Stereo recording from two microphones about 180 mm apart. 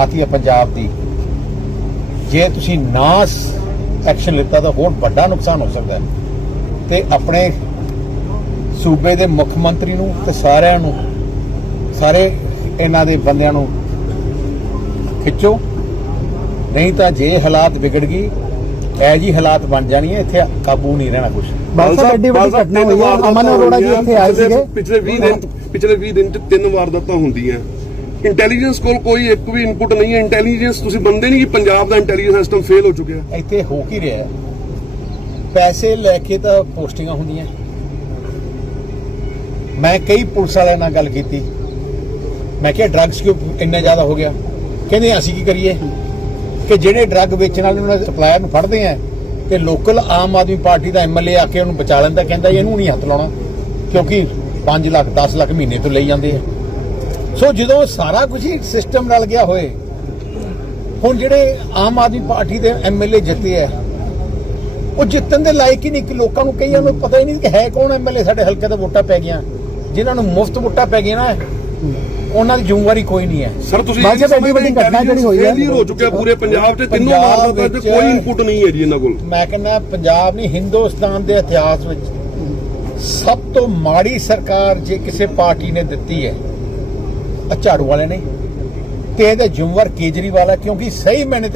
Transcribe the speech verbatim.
ਆਤੀ ਹੈ ਪੰਜਾਬ ਦੀ। ਜੇ ਤੁਸੀਂ ਨਾ ਐਕਸ਼ਨ ਲਿੱਤਾ ਤਾਂ ਹੋਰ ਵੱਡਾ ਨੁਕਸਾਨ ਹੋ ਸਕਦਾ ਹੈ। ਤੇ ਆਪਣੇ ਸੂਬੇ ਦੇ ਮੁੱਖ ਮੰਤਰੀ ਨੂੰ ਤੇ ਸਾਰਿਆਂ ਨੂੰ, ਸਾਰੇ ਇਹਨਾਂ ਦੇ ਬੰਦਿਆਂ ਨੂੰ ਖਿੱਚੋ, ਨਹੀਂ ਤਾਂ ਜੇ ਹਾਲਾਤ ਵਿਗੜ ਗਈ ਐ ਜੀ ਹਾਲਾਤ ਬਣ ਜਾਣੀ ਹੈ, ਇੱਥੇ ਕਾਬੂ ਨਹੀਂ ਰਹਿਣਾ ਕੁਛ। ਅਮਨ ਅਰੋੜਾ ਜੀ ਇੱਥੇ ਆਏ ਸੀਗੇ ਪਿਛਲੇ ਵੀਹ ਦਿਨ ਪਿਛਲੇ ਵੀਹ ਦਿਨ ਚ ਤਿੰਨ ਵਾਰਦਾਤਾਂ ਹੁੰਦੀਆਂ। ਇੰਟੈਲੀਜੈਂਸ ਕੋਲ ਕੋਈ ਇੱਕ ਵੀ ਇਨਪੁਟ ਨਹੀਂ ਹੈ। ਇੰਟੈਲੀਜੈਂਸ ਤੁਸੀਂ ਬੰਦੇ ਨਹੀਂ ਕਿ ਪੰਜਾਬ ਦਾ ਇੰਟੈਲੀਜੈਂਸ ਸਿਸਟਮ ਫੇਲ ਹੋ ਚੁੱਕਿਆ। ਇੱਥੇ ਹੋ ਕੀ ਰਿਹਾ, ਪੈਸੇ ਲੈ ਕੇ ਤਾਂ ਪੋਸਟਿੰਗਾਂ ਹੁੰਦੀਆਂ। ਮੈਂ ਕਈ ਪੁਲਿਸ ਵਾਲਿਆਂ ਨਾਲ ਗੱਲ ਕੀਤੀ, ਮੈਂ ਕਿਹਾ ਡਰੱਗਸ ਕਿਉਂ ਇੰਨਾ ਜ਼ਿਆਦਾ ਹੋ ਗਿਆ? ਕਹਿੰਦੇ ਅਸੀਂ ਕੀ ਕਰੀਏ ਕਿ ਜਿਹੜੇ ਡਰੱਗ ਵੇਚਣ ਵਾਲੇ ਉਹਨਾਂ ਦੇ ਸਪਲਾਇਰ ਨੂੰ ਫੜਦੇ ਆ ਤੇ ਲੋਕਲ ਆਮ ਆਦਮੀ ਪਾਰਟੀ ਦਾ ਐਮਐਲਏ ਆ ਕੇ ਉਹਨੂੰ ਬਚਾ ਲੈਂਦਾ, ਕਹਿੰਦਾ ਇਹਨੂੰ ਨਹੀਂ ਹੱਥ ਲਾਉਣਾ ਕਿਉਂਕਿ ਪੰਜ ਲੱਖ ਦਸ ਲੱਖ ਮਹੀਨੇ ਤੋਂ ਲਈ ਜਾਂਦੇ ਆ। ਸੋ ਜਦੋਂ ਸਾਰਾ ਕੁਝ ਹੀ ਸਿਸਟਮ ਰਲ ਗਿਆ ਹੋਏ, ਹੁਣ ਜਿਹੜੇ ਆਮ ਆਦਮੀ ਪਾਰਟੀ ਦੇ ਐਮਐਲਏ ਜਿੱਤੇ ਆ ਉਹ ਜਿੱਤਣ ਦੇ ਲਾਇਕ ਹੀ ਨਹੀਂ ਕਿ ਲੋਕਾਂ ਨੂੰ ਕਈਆਂ ਨੂੰ ਪਤਾ ਹੀ ਨਹੀਂ ਕਿ ਹੈ ਕੌਣ ਐਮਐਲਏ। ਸਾਡੇ ਹਲਕੇ ਦਾ ਵੋਟਾਂ ਪੈ ਗਿਆ, ਜਿਨ੍ਹਾਂ ਨੂੰ ਮੁਫਤ ਵੋਟਾਂ ਪੈ ਗਈਆਂ ਨਾ ਉਹਨਾਂ ਦੀ ਜ਼ਿੰਮੇਵਾਰੀ ਕੋਈ ਨਹੀਂ ਹੈ। ਸਰ ਤੁਸੀਂ ਐਡੀ ਵੱਡੀ ਘਟਨਾ ਜਿਹੜੀ ਹੋਈ ਹੈ ਹੋ ਚੁੱਕਿਆ ਪੂਰੇ ਪੰਜਾਬ 'ਚ, ਤਿੰਨੋਂ ਵਾਰਦਾਤਾਂ 'ਚ ਕੋਈ ਇਨਪੁਟ ਨਹੀਂ ਹੈ ਜੀ ਇਹਨਾਂ ਕੋਲ। ਮੈਂ ਕਹਿੰਦਾ ਪੰਜਾਬ ਨਹੀਂ ਹਿੰਦੁਸਤਾਨ ਦੇ ਇਤਿਹਾਸ ਵਿੱਚ ਸਭ ਤੋਂ ਮਾੜੀ ਸਰਕਾਰ ਜੇ ਕਿਸੇ ਪਾਰਟੀ ਨੇ ਦਿੱਤੀ ਹੈ ਝਾੜੂ ਵਾਲੇ ਨੇ, ਤੇ ਇਹਦਾ ਜ਼ਿੰਮੇਵਾਰ ਕੇਜਰੀਵਾਲ ਹੈ, ਕਿਉਂਕਿ ਸਹੀ ਮੈਨੇ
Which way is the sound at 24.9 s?
60° left (ahead or behind).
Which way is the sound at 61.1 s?
30° left (ahead or behind).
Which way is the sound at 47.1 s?
35° left (ahead or behind).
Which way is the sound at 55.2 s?
30° left (ahead or behind).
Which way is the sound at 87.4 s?
30° left (ahead or behind).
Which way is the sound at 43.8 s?
35° left (ahead or behind).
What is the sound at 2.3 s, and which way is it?
Speech, 40° left (ahead or behind).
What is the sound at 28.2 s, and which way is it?
Speech, 65° left (ahead or behind).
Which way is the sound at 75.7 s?
65° left (ahead or behind).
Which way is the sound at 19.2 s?
35° left (ahead or behind).